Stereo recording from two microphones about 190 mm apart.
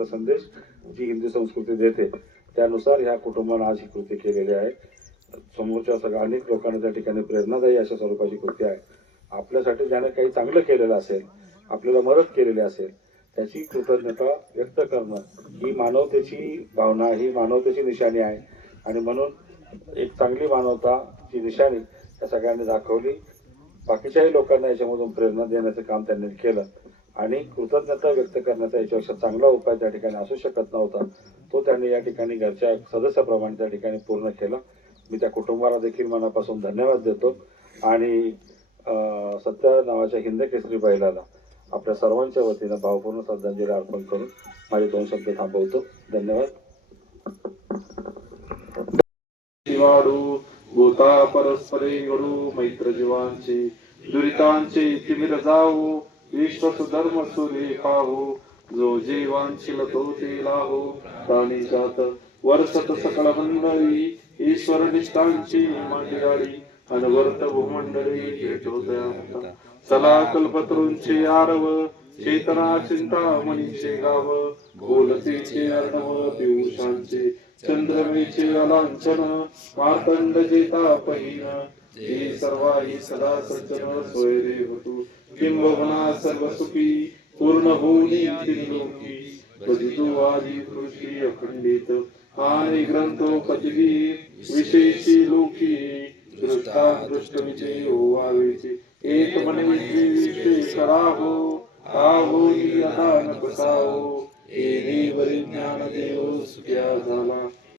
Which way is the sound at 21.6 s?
40° right (ahead or behind).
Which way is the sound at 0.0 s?
35° right (ahead or behind).